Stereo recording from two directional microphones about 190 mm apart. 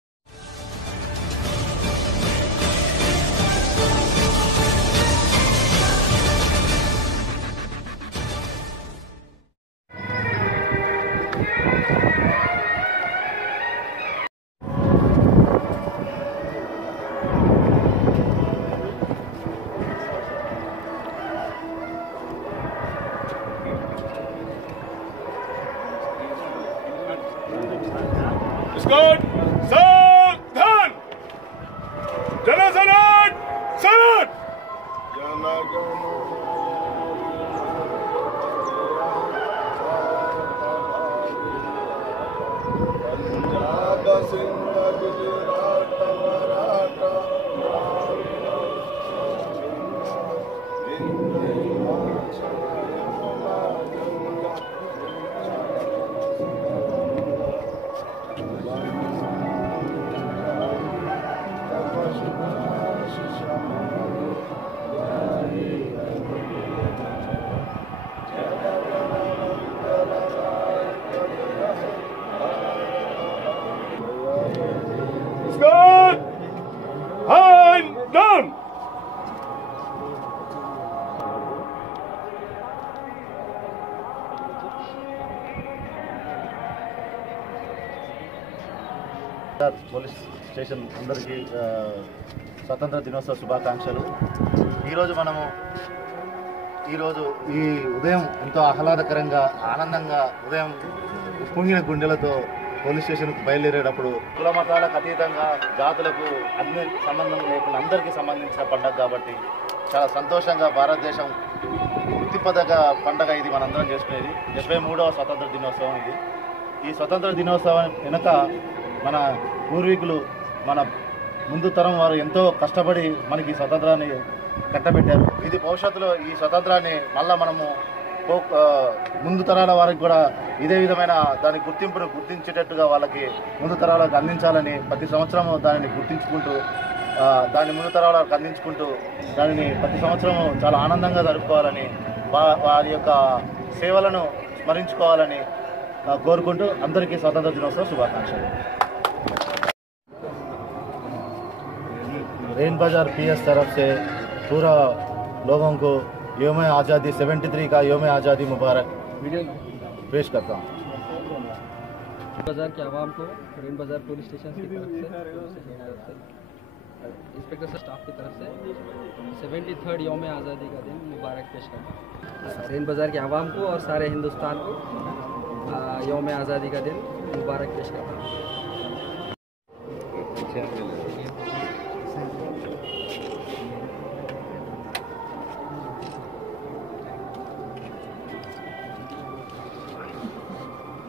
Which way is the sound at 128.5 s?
10° right (ahead or behind).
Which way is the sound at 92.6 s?
15° right (ahead or behind).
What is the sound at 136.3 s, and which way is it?
Speech, 60° right (ahead or behind).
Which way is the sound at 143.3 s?
10° right (ahead or behind).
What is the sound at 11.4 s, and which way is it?
Run, 55° right (ahead or behind).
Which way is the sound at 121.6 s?
10° right (ahead or behind).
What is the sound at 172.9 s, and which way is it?
A man's voice, 10° right (ahead or behind).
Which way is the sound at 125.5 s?
10° right (ahead or behind).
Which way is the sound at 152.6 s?
10° right (ahead or behind).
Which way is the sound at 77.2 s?
Centre (ahead or behind).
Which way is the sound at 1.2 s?
Centre (ahead or behind).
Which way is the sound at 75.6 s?
15° left (ahead or behind).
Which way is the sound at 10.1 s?
55° right (ahead or behind).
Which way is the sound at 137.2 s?
15° right (ahead or behind).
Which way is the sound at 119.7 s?
10° right (ahead or behind).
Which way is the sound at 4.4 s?
Centre (ahead or behind).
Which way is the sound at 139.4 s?
10° right (ahead or behind).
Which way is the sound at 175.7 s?
10° right (ahead or behind).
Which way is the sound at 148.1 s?
60° right (ahead or behind).